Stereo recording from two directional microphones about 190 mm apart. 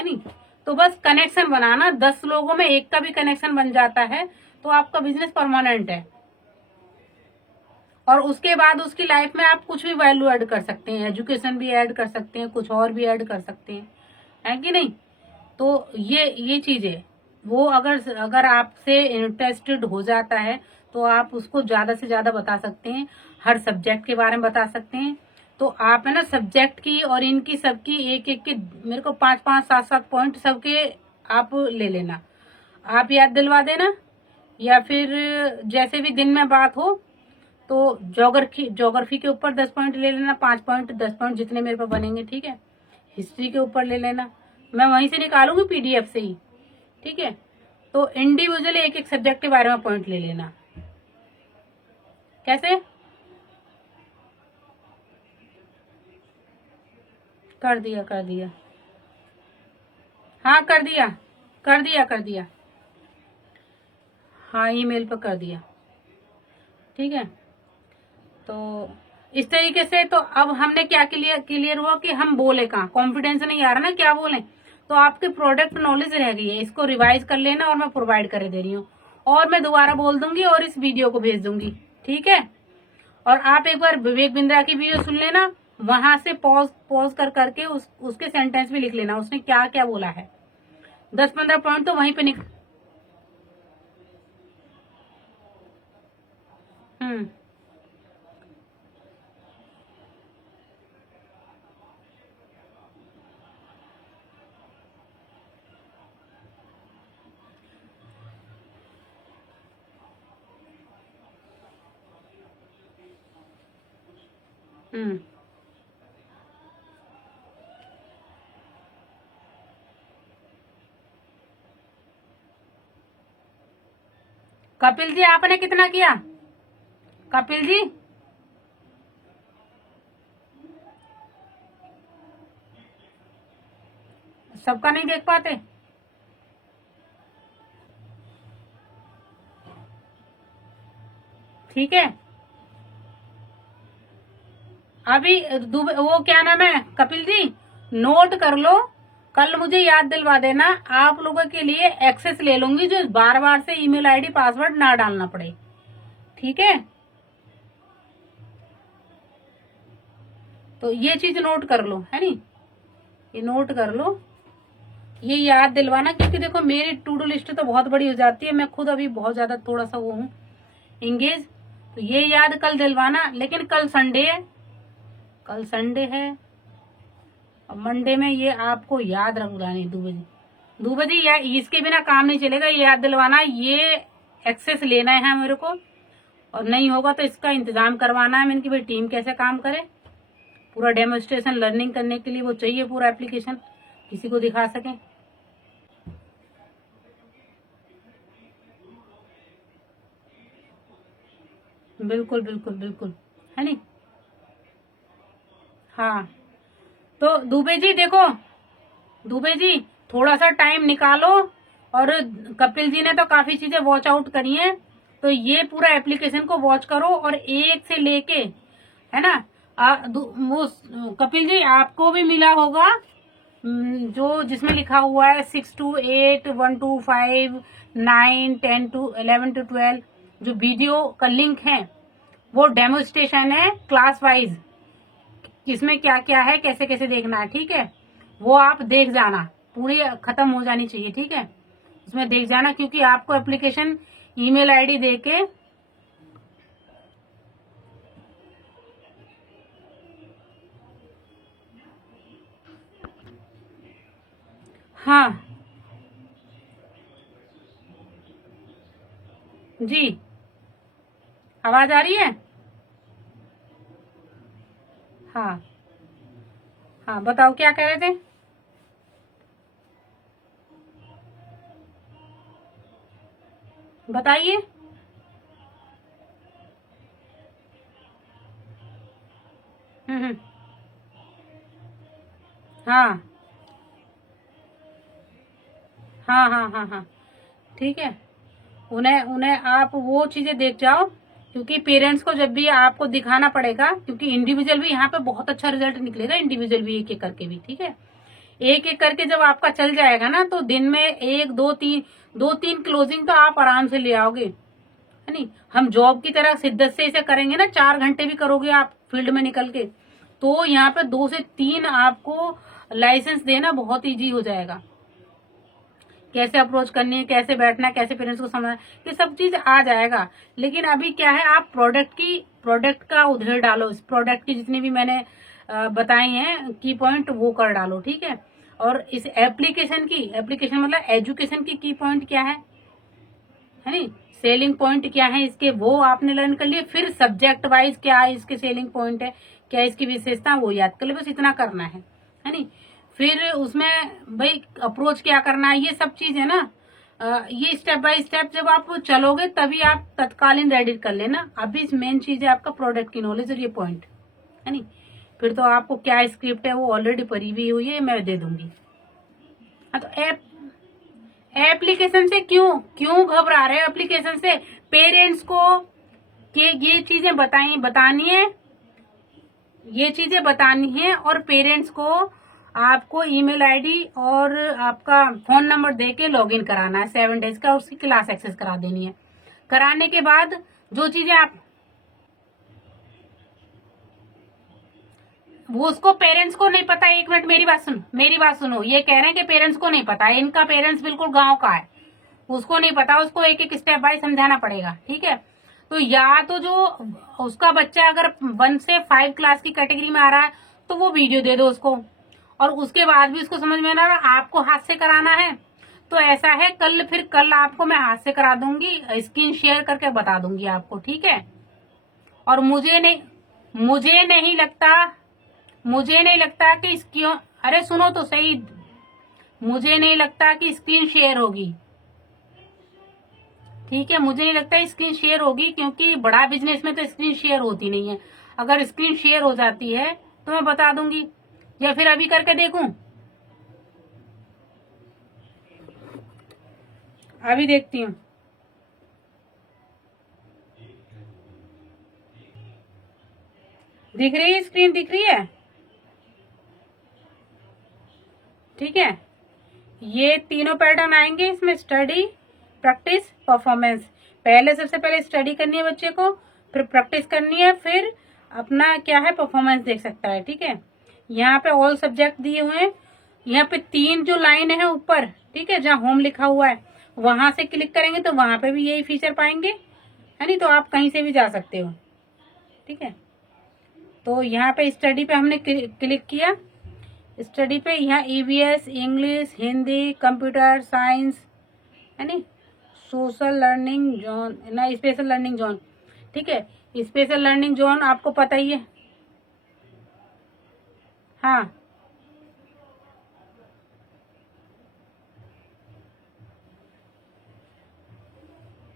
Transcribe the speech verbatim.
नहीं, तो बस कनेक्शन बनाना, दस लोगों में एक का भी कनेक्शन बन जाता है तो आपका बिजनेस परमानेंट है। और उसके बाद उसकी लाइफ में आप कुछ भी वैल्यू ऐड कर सकते हैं, एजुकेशन भी ऐड कर सकते हैं, कुछ और भी ऐड कर सकते हैं, है कि नहीं। तो ये ये चीज है, वो अगर अगर आपसे इंटरेस्टेड हो जाता है तो आप उसको ज्यादा से ज्यादा बता सकते हैं, हर सब्जेक्ट के बारे में बता सकते हैं। तो आप है ना सब्जेक्ट की और इनकी सबकी एक एक की मेरे को पांच पांच सात सात पॉइंट सबके आप ले लेना, आप याद दिलवा देना, या फिर जैसे भी दिन में बात हो तो ज्योग्राफी ज्योग्राफी के ऊपर दस पॉइंट ले लेना, पांच पॉइंट दस पॉइंट जितने मेरे पास बनेंगे, ठीक है। हिस्ट्री के ऊपर ले लेना, मैं वहीं से निकालूंगी पीडीएफ से ही, ठीक है। तो इंडिविजुअली एक एक सब्जेक्ट के बारे में पॉइंट ले लेना। कैसे कर दिया कर दिया हाँ कर दिया कर दिया कर दिया हाँ ईमेल पर कर दिया, ठीक है। तो इस तरीके से तो अब हमने क्या क्लियर क्लियर हुआ कि हम बोले कहाँ, कॉन्फिडेंस नहीं आ रहा ना क्या बोले, तो आपके प्रोडक्ट नॉलेज रह गई है, इसको रिवाइज कर लेना और मैं प्रोवाइड कर दे रही हूँ, और मैं दोबारा बोल दूंगी और इस वीडियो को भेज दूंगी, ठीक है। और आप एक बार विवेक बिंद्रा की वीडियो सुन लेना, वहां से पॉज पॉज कर करके उस, उसके सेंटेंस भी लिख लेना, उसने क्या क्या बोला है, दस पंद्रह पॉइंट तो वहीं पे निकल। हम्म हम्म कपिल जी आपने कितना किया? कपिल जी सबका नहीं देख पाते? ठीक है, अभी वो क्या नाम है कपिल जी, नोट कर लो, कल मुझे याद दिलवा देना, आप लोगों के लिए एक्सेस ले लूंगी जो बार बार से ईमेल आईडी पासवर्ड ना डालना पड़े, ठीक है। तो ये चीज नोट कर लो, है नी, ये नोट कर लो, ये याद दिलवाना, क्योंकि देखो मेरी टू डू लिस्ट तो बहुत बड़ी हो जाती है, मैं खुद अभी बहुत ज्यादा थोड़ा सा वो हूँ इंगेज, तो ये याद कल दिलवाना। लेकिन कल संडे है, कल संडे है और मंडे में ये आपको याद रखना नहीं, दो बजे दो बजे या इसके बिना काम नहीं चलेगा, ये याद दिलवाना, ये एक्सेस लेना है मेरे को, और नहीं होगा तो इसका इंतजाम करवाना है मैंने कि भाई टीम कैसे काम करे, पूरा डेमोन्स्ट्रेशन लर्निंग करने के लिए वो चाहिए, पूरा एप्लीकेशन किसी को दिखा सकें। बिल्कुल बिल्कुल बिल्कुल, है नी। हाँ तो दुबे जी देखो, दुबे जी थोड़ा सा टाइम निकालो, और कपिल जी ने तो काफी चीजें वॉच आउट करी हैं, तो ये पूरा एप्लीकेशन को वॉच करो, और एक से लेके, है ना, आ, वो कपिल जी आपको भी मिला होगा जो जिसमें लिखा हुआ है six to eight one two five nine ten to eleven to twelve, जो वीडियो का लिंक है वो डेमोन्स्ट्रेशन है क्लास वाइज, इसमें क्या क्या है कैसे कैसे देखना है, ठीक है। वो आप देख जाना, पूरी खत्म हो जानी चाहिए, ठीक है, उसमें देख जाना, क्योंकि आपको एप्लीकेशन ईमेल आईडी देके हाँ जी आवाज आ रही है? हाँ हाँ बताओ क्या कह रहे थे? बताइए। हम्म हाँ हाँ हाँ हाँ हाँ ठीक है। उन्हें उन्हें आप वो चीजें देख जाओ, क्योंकि पेरेंट्स को जब भी आपको दिखाना पड़ेगा, क्योंकि इंडिविजुअल भी यहाँ पे बहुत अच्छा रिजल्ट निकलेगा, इंडिविजुअल भी एक एक करके भी, ठीक है। एक एक करके जब आपका चल जाएगा ना, तो दिन में एक दो तीन दो तीन क्लोजिंग तो आप आराम से ले आओगे, है नहीं। हम जॉब की तरह शिद्दत से इसे करेंगे ना, चार घंटे भी करोगे आप फील्ड में निकल के, तो यहाँ पे दो से तीन आपको लाइसेंस देना बहुत इजी हो जाएगा। कैसे अप्रोच करनी है, कैसे बैठना है, कैसे पेरेंट्स को समझना, ये सब चीज आ जाएगा। लेकिन अभी क्या है, आप प्रोडक्ट की प्रोडक्ट का उधेड़ डालो, इस प्रोडक्ट की जितनी भी मैंने बताए हैं की पॉइंट वो कर डालो, ठीक है। और इस एप्लीकेशन की, एप्लीकेशन मतलब एजुकेशन की की पॉइंट क्या है, है नी, सेलिंग पॉइंट क्या है इसके, वो आपने लर्न कर लिए। फिर सब्जेक्ट वाइज क्या है इसके सेलिंग पॉइंट है, क्या इसकी विशेषता, वो याद कर ले, बस इतना करना है, है नी। फिर उसमें भाई अप्रोच क्या करना है, ये सब चीज है ना, ये स्टेप बाय स्टेप जब आप चलोगे तभी आप तत्कालीन रेडी कर लेना। अभी मेन चीज है आपका प्रोडक्ट की नॉलेज और ये पॉइंट, है नी। फिर तो आपको क्या स्क्रिप्ट है वो ऑलरेडी पढ़ी हुई हुई है, मैं दे दूंगी। हाँ, तो एप एप्लीकेशन से क्यों क्यों घबरा रहे हो? एप्लीकेशन से पेरेंट्स को कि ये चीजें बताई बतानी है, ये चीजें बतानी है, और पेरेंट्स को आपको ईमेल आईडी और आपका फोन नंबर देके लॉगिन कराना है सेवन डेज का, उसकी क्लास एक्सेस करा देनी है। कराने के बाद जो चीजें आप वो उसको पेरेंट्स को नहीं पता। एक मिनट मेरी बात सुनो, मेरी बात सुनो। ये कह रहे हैं कि पेरेंट्स को नहीं पता है, इनका पेरेंट्स बिल्कुल गांव का है, उसको नहीं पता, उसको एक एक स्टेप बाय समझाना पड़ेगा, ठीक है। तो या तो जो उसका बच्चा अगर वन से फाइव क्लास की कैटेगरी में आ रहा है तो वो वीडियो दे दो उसको, और उसके बाद भी उसको समझ में ना आपको हाथ से कराना है तो ऐसा है, कल फिर कल आपको मैं हाथ से करा दूंगी, स्क्रीन शेयर करके बता दूंगी आपको, ठीक है। और मुझे नहीं मुझे नहीं लगता मुझे नहीं लगता कि इसकी, अरे सुनो तो सही, मुझे नहीं लगता कि स्क्रीन शेयर होगी, ठीक है। मुझे नहीं लगता स्क्रीन शेयर होगी, क्योंकि बड़ा बिजनेस में तो स्क्रीन शेयर होती नहीं है। अगर स्क्रीन शेयर हो जाती है तो मैं बता दूंगी, या फिर अभी करके देखूं, अभी देखती हूँ। दिख रही है स्क्रीन, दिख रही है, ठीक है। ये तीनों पैटर्न आएंगे इसमें, स्टडी, प्रैक्टिस, परफॉर्मेंस। पहले सबसे पहले स्टडी करनी है बच्चे को, फिर प्रैक्टिस करनी है, फिर अपना क्या है परफॉर्मेंस देख सकता है, ठीक है। यहाँ पे ऑल सब्जेक्ट दिए हुए हैं, यहाँ पे तीन जो लाइन है ऊपर, ठीक है, जहाँ होम लिखा हुआ है वहां से क्लिक करेंगे तो वहां पे भी यही फीचर पाएंगे, है नहीं। तो आप कहीं से भी जा सकते हो, ठीक है। तो यहाँ पे स्टडी पे हमने क्लिक किया, स्टडी पे यहाँ EVS, English, Hindi, computer science, है नी, सोशल लर्निंग जोन ना, स्पेशल लर्निंग जोन, ठीक है। स्पेशल लर्निंग जोन आपको पता ही है, हाँ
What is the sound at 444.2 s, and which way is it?
A woman's voice, 5° right (ahead or behind).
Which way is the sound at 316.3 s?
10° right (ahead or behind).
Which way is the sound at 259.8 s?
10° right (ahead or behind).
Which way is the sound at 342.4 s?
5° right (ahead or behind).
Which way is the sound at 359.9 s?
10° right (ahead or behind).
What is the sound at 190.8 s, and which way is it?
Speech, 10° right (ahead or behind).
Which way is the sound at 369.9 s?
15° right (ahead or behind).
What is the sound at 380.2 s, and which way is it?
A woman's voice, 15° right (ahead or behind).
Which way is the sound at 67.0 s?
5° right (ahead or behind).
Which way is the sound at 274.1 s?
10° right (ahead or behind).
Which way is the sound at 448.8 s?
5° right (ahead or behind).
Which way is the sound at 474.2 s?
5° right (ahead or behind).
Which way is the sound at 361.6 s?
5° right (ahead or behind).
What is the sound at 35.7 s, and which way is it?
A woman's voice, 5° right (ahead or behind).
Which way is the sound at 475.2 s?
5° right (ahead or behind).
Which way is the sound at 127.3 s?
10° right (ahead or behind).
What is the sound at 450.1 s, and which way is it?
A woman's voice, 5° right (ahead or behind).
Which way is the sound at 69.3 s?
5° right (ahead or behind).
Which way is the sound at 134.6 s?
10° right (ahead or behind).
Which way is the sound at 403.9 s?
20° right (ahead or behind).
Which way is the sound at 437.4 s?
5° right (ahead or behind).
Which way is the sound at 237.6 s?
15° right (ahead or behind).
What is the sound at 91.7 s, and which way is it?
A woman's voice, 10° right (ahead or behind).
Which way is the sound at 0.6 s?
5° right (ahead or behind).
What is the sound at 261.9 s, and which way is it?
A woman's voice, 10° right (ahead or behind).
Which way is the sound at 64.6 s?
10° right (ahead or behind).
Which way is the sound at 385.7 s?
20° right (ahead or behind).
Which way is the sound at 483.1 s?
Centre (ahead or behind).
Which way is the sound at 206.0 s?
10° right (ahead or behind).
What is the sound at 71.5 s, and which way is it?
A woman's voice, 10° right (ahead or behind).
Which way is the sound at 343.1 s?
Centre (ahead or behind).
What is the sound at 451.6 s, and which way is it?
A woman's voice, 5° right (ahead or behind).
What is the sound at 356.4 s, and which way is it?
A woman's voice, 10° right (ahead or behind).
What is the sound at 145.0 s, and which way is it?
A woman's voice, 10° right (ahead or behind).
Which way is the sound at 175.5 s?
5° right (ahead or behind).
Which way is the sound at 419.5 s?
20° right (ahead or behind).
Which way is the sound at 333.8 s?
5° right (ahead or behind).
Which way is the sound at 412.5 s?
15° right (ahead or behind).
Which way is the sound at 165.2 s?
5° right (ahead or behind).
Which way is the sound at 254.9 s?
5° right (ahead or behind).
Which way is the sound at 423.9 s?
15° right (ahead or behind).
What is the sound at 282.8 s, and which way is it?
Speech, 10° right (ahead or behind).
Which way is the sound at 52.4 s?
5° right (ahead or behind).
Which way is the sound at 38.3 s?
10° right (ahead or behind).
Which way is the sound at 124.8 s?
10° right (ahead or behind).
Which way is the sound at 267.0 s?
5° right (ahead or behind).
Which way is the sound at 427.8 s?
20° right (ahead or behind).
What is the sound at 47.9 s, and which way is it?
A woman's voice, 10° right (ahead or behind).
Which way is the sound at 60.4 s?
5° right (ahead or behind).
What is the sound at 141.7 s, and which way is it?
Speech, 10° right (ahead or behind).